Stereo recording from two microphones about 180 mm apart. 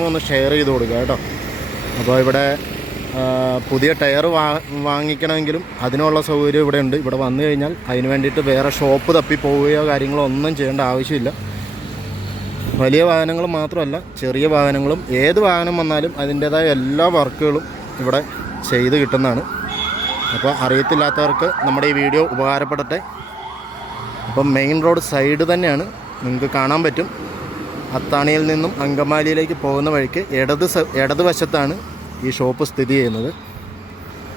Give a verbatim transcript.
ഒന്ന് ഷെയർ ചെയ്ത് കൊടുക്കുക കേട്ടോ. അപ്പോൾ ഇവിടെ പുതിയ ടയർ വാ വാങ്ങിക്കണമെങ്കിലും അതിനുള്ള സൗകര്യം ഇവിടെ ഉണ്ട്. ഇവിടെ വന്നു കഴിഞ്ഞാൽ അതിന് വേണ്ടിയിട്ട് വേറെ ഷോപ്പ് തപ്പി പോവുകയോ കാര്യങ്ങളോ ഒന്നും ചെയ്യേണ്ട ആവശ്യമില്ല. വലിയ വാഹനങ്ങൾ മാത്രമല്ല, ചെറിയ വാഹനങ്ങളും ഏത് വാഹനം വന്നാലും അതിൻ്റേതായ എല്ലാ വർക്കുകളും ഇവിടെ ചെയ്ത് കിട്ടുന്നതാണ്. അപ്പോൾ അറിയത്തില്ലാത്തവർക്ക് നമ്മുടെ ഈ വീഡിയോ ഉപകാരപ്പെടട്ടെ. അപ്പം മെയിൻ റോഡ് സൈഡ് തന്നെയാണ്, നിങ്ങൾക്ക് കാണാൻ പറ്റും. അത്താണിയിൽ നിന്നും അങ്കമാലിയിലേക്ക് പോകുന്ന വഴിക്ക് ഇടത് ഇടതുവശത്താണ് ഈ ഷോപ്പ് സ്ഥിതി ചെയ്യുന്നത്.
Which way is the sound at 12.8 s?
5° left (ahead or behind).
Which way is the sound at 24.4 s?
15° left (ahead or behind).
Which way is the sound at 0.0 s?
10° left (ahead or behind).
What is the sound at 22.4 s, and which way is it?
Speech, 10° left (ahead or behind).